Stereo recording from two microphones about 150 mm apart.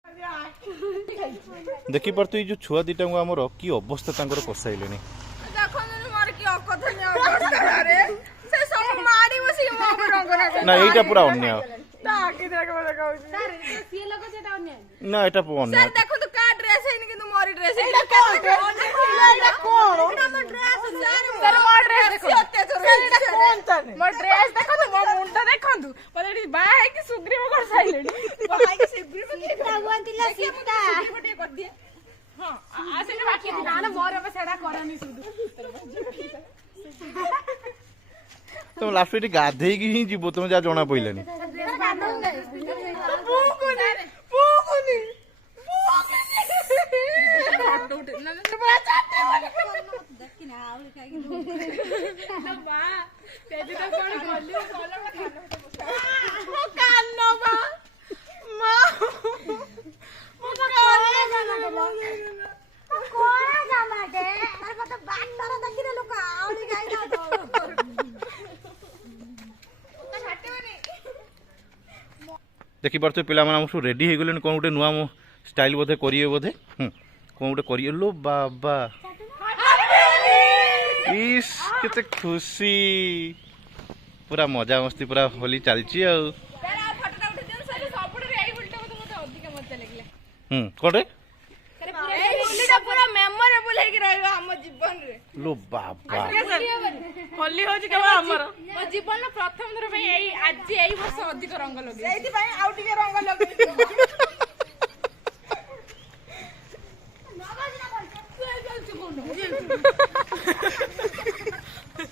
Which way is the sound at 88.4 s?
Centre (ahead or behind).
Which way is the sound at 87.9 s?
10° right (ahead or behind).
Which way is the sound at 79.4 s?
20° left (ahead or behind).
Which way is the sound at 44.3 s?
15° right (ahead or behind).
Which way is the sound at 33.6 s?
10° left (ahead or behind).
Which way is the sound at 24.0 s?
15° left (ahead or behind).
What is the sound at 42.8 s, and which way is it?
Speech, 25° left (ahead or behind).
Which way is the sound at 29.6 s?
10° right (ahead or behind).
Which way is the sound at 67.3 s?
10° left (ahead or behind).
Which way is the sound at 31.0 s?
30° left (ahead or behind).